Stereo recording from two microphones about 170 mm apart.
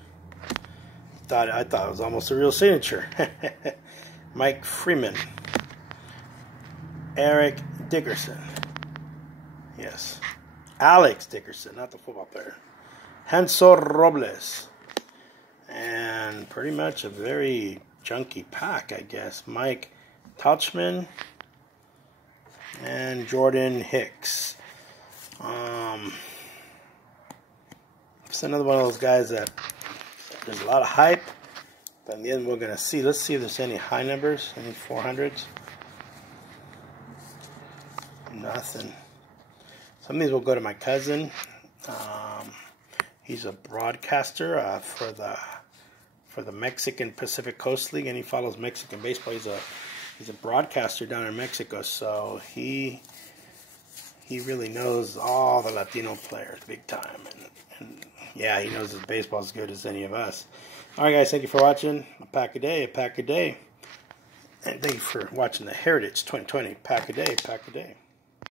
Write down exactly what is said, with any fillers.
Thought I thought it was almost a real signature. Mike Freeman. Eric Dickerson. Yes. Alex Dickerson, not the football player. Hansel Robles. And pretty much a very junky pack, I guess. Mike Touchman. And Jordan Hicks. Um, it's another one of those guys that there's a lot of hype, but in the end we're going to see. Let's see if there's any high numbers, any four hundreds. Nothing. Some of these will go to my cousin. Um, he's a broadcaster uh, for the for the Mexican Pacific Coast League, and he follows Mexican baseball. He's a he's a broadcaster down in Mexico, so he he really knows all the Latino players big time, and, and yeah, he knows his baseball as good as any of us. All right, guys, thank you for watching. A pack a day, a pack a day. And thank you for watching the Heritage twenty twenty. Pack a day, pack a day.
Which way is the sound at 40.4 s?
45° left (ahead or behind).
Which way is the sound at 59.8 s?
40° left (ahead or behind).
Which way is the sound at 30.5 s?
45° left (ahead or behind).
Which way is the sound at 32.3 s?
45° left (ahead or behind).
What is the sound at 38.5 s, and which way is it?
Speech, 20° left (ahead or behind).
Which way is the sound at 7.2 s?
40° left (ahead or behind).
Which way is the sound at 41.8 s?
45° left (ahead or behind).